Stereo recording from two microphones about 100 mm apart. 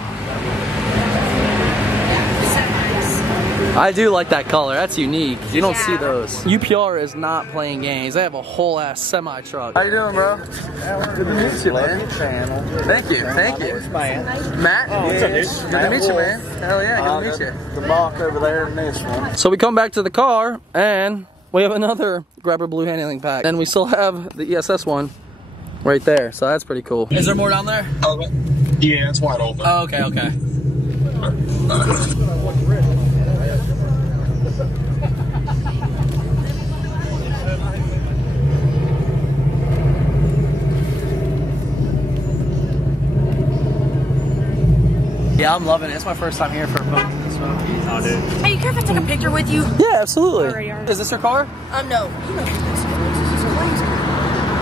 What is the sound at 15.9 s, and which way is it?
Speech, 45° left (ahead or behind).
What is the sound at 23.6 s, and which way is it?
Speech, 50° right (ahead or behind).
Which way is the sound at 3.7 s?
5° right (ahead or behind).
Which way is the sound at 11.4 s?
40° left (ahead or behind).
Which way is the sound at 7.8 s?
60° right (ahead or behind).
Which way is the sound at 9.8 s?
40° left (ahead or behind).